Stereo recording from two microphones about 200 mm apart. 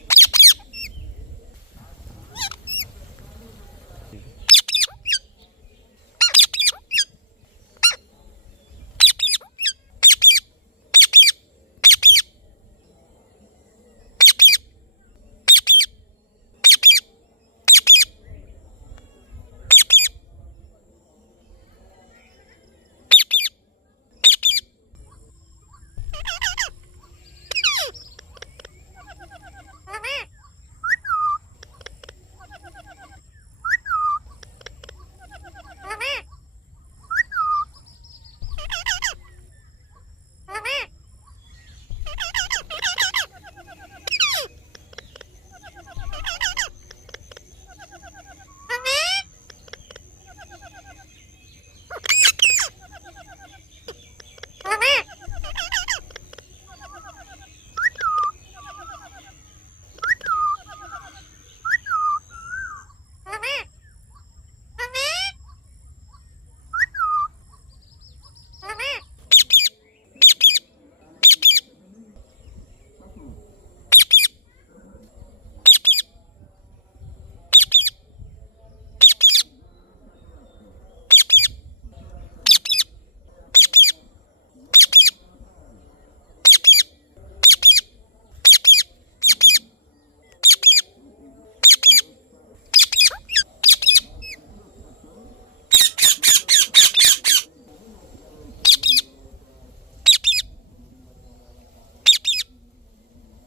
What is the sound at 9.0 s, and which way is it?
Squawk, 5° left (ahead or behind).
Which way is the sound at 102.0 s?
Centre (ahead or behind).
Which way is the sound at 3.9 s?
5° left (ahead or behind).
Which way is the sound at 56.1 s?
Centre (ahead or behind).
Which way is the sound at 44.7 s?
Centre (ahead or behind).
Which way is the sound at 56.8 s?
5° right (ahead or behind).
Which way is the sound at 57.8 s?
Centre (ahead or behind).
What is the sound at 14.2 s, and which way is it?
Bird, 20° left (ahead or behind).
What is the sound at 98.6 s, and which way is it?
Bird, 20° left (ahead or behind).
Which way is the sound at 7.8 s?
20° left (ahead or behind).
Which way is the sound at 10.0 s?
20° left (ahead or behind).